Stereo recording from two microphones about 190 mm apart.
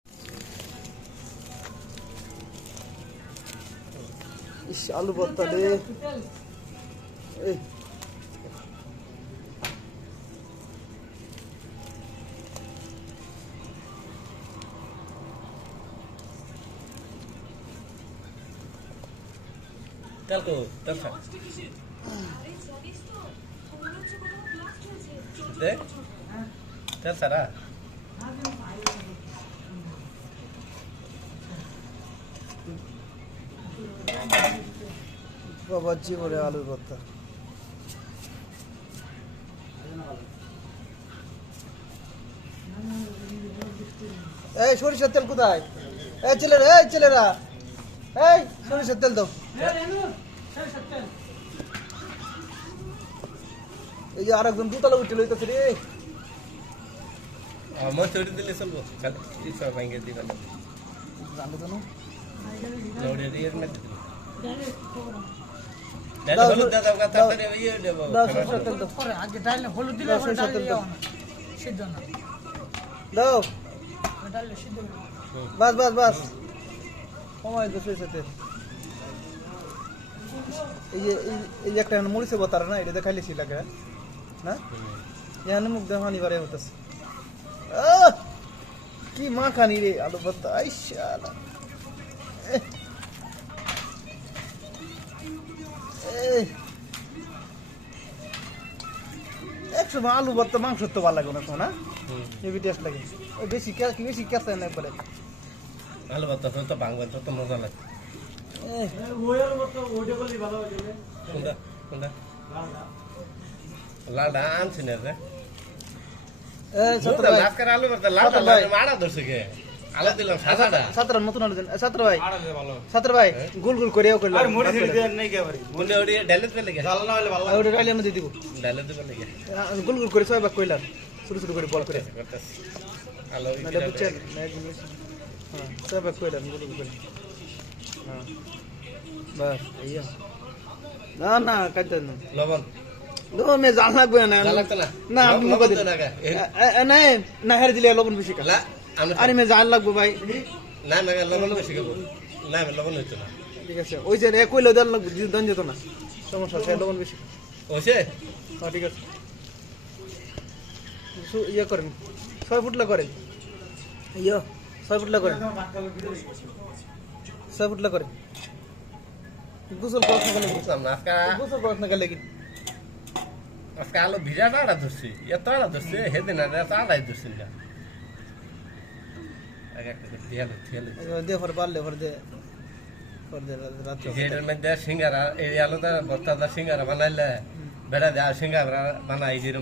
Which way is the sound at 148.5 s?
65° right (ahead or behind).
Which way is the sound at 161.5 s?
25° left (ahead or behind).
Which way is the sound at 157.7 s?
65° right (ahead or behind).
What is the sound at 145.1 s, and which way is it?
A man's voice, 20° left (ahead or behind).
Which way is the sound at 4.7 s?
15° left (ahead or behind).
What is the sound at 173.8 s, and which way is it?
A man's voice, 65° right (ahead or behind).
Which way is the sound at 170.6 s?
70° right (ahead or behind).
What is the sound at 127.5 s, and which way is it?
A man's voice, 25° left (ahead or behind).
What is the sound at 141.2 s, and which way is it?
Speech, 15° left (ahead or behind).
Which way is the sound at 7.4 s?
15° left (ahead or behind).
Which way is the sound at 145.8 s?
60° right (ahead or behind).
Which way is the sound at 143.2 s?
15° left (ahead or behind).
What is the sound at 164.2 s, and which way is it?
A man's voice, 15° left (ahead or behind).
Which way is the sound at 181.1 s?
20° left (ahead or behind).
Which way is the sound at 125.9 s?
65° right (ahead or behind).